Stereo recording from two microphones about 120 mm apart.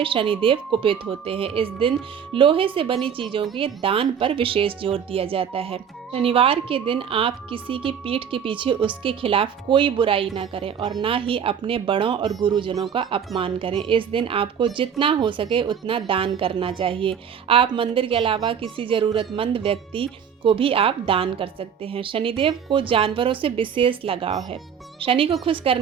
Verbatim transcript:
शनिदेव कुपित होते हैं। इस दिन लोहे से बनी चीज़ों के दान पर विशेष जोर दिया जाता है। शनिवार के दिन आप किसी की पीठ के पीछे उसके खिलाफ कोई बुराई ना करें और ना ही अपने बड़ों और गुरुजनों का अपमान करें। इस दिन आपको जितना हो सके उतना दान करना चाहिए। आप मंदिर के अलावा किसी ज़रूरतमंद व्यक्ति को भी आप दान कर सकते हैं। शनिदेव को जानवरों से विशेष लगाव है। शनि को खुश करने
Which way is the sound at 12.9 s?
45° right (ahead or behind).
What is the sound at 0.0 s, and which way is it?
Speech, 45° right (ahead or behind).